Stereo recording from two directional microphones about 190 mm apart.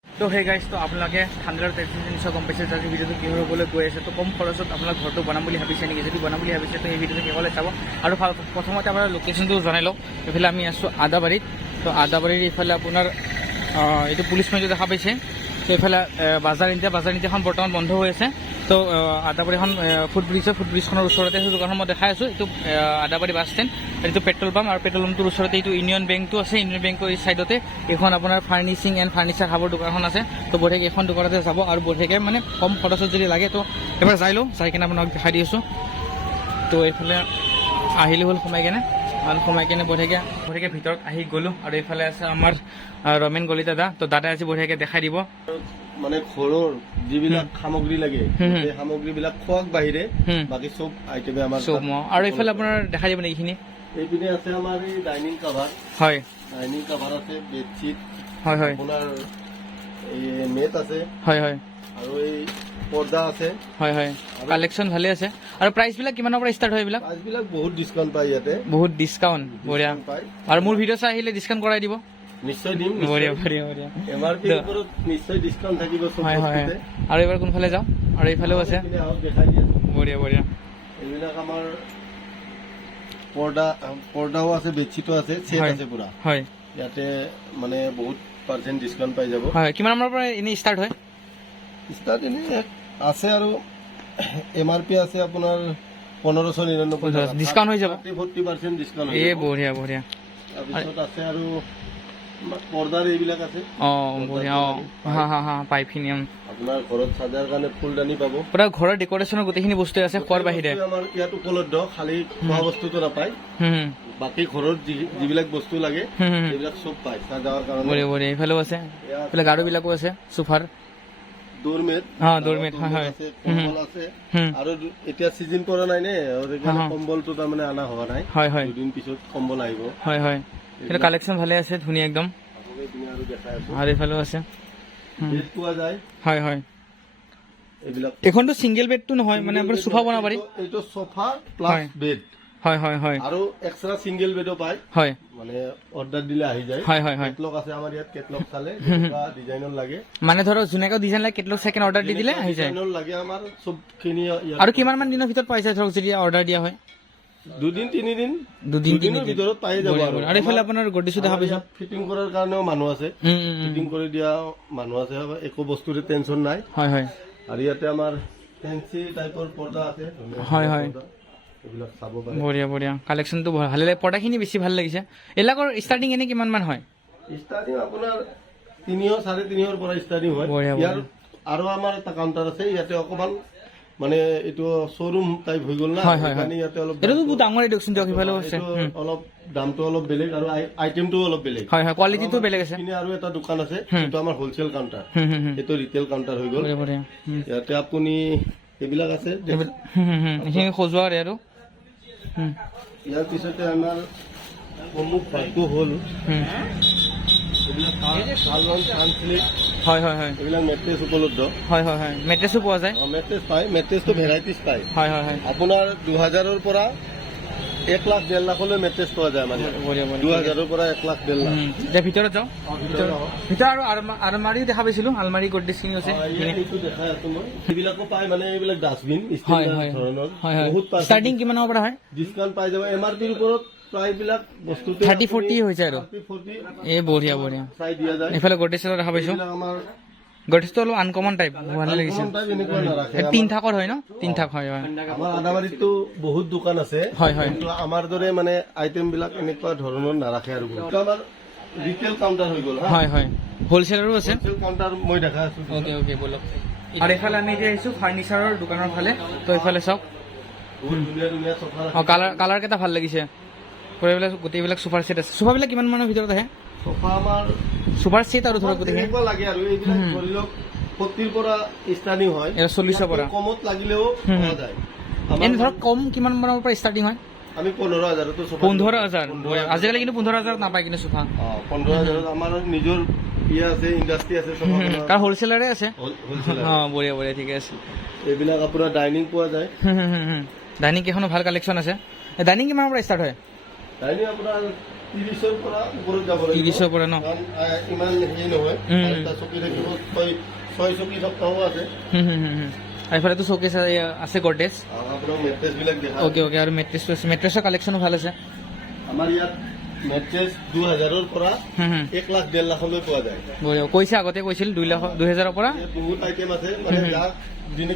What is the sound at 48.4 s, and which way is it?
Speech, 5° right (ahead or behind).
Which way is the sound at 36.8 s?
15° left (ahead or behind).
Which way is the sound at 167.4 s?
Centre (ahead or behind).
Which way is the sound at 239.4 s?
20° left (ahead or behind).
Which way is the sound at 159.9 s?
40° left (ahead or behind).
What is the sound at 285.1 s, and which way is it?
A man's voice, 10° left (ahead or behind).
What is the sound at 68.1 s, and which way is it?
Speech, 20° left (ahead or behind).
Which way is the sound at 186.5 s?
5° left (ahead or behind).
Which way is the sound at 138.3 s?
30° left (ahead or behind).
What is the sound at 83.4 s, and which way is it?
Speech, centre (ahead or behind).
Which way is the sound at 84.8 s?
35° left (ahead or behind).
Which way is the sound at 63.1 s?
10° left (ahead or behind).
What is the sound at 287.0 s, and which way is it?
A man's voice, centre (ahead or behind).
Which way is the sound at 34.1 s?
50° left (ahead or behind).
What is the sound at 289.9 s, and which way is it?
A man's voice, 15° left (ahead or behind).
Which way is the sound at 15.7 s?
15° left (ahead or behind).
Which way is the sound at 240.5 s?
Centre (ahead or behind).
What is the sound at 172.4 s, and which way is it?
A man's voice, 5° left (ahead or behind).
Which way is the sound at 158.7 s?
20° left (ahead or behind).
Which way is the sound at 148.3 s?
15° left (ahead or behind).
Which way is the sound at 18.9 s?
25° left (ahead or behind).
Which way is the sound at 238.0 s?
10° left (ahead or behind).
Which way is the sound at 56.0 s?
5° right (ahead or behind).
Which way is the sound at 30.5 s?
20° left (ahead or behind).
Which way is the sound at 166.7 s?
15° left (ahead or behind).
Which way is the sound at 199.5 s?
10° right (ahead or behind).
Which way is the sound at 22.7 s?
5° right (ahead or behind).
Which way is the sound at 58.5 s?
10° right (ahead or behind).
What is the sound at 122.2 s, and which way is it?
A man's voice, 5° left (ahead or behind).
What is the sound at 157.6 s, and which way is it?
A man's voice, centre (ahead or behind).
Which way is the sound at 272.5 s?
20° left (ahead or behind).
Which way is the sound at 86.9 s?
25° left (ahead or behind).